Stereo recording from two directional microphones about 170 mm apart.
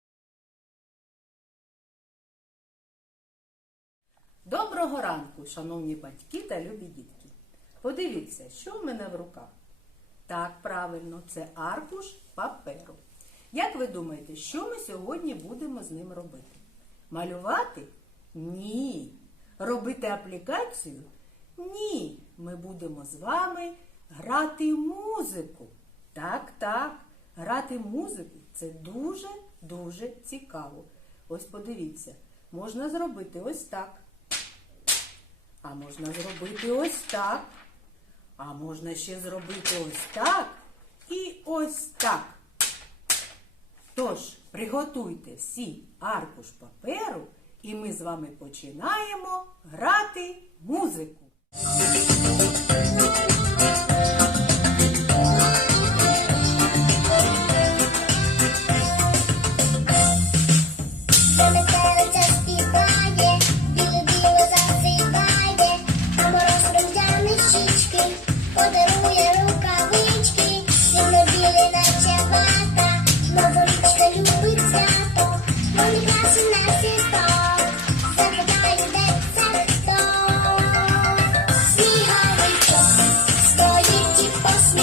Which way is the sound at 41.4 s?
15° left (ahead or behind).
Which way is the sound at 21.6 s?
10° left (ahead or behind).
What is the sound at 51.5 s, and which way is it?
Music, 50° left (ahead or behind).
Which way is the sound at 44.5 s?
10° left (ahead or behind).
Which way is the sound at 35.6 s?
5° left (ahead or behind).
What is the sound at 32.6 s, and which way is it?
Speech, 15° left (ahead or behind).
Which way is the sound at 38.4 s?
10° left (ahead or behind).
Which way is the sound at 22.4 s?
10° left (ahead or behind).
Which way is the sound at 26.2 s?
10° left (ahead or behind).